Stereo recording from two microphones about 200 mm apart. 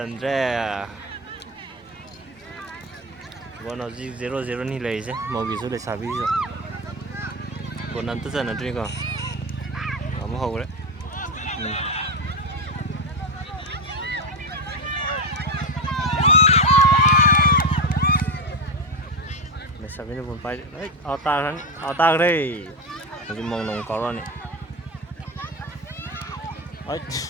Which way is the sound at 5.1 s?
20° right (ahead or behind).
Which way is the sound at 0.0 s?
Centre (ahead or behind).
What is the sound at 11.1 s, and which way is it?
Run, 40° left (ahead or behind).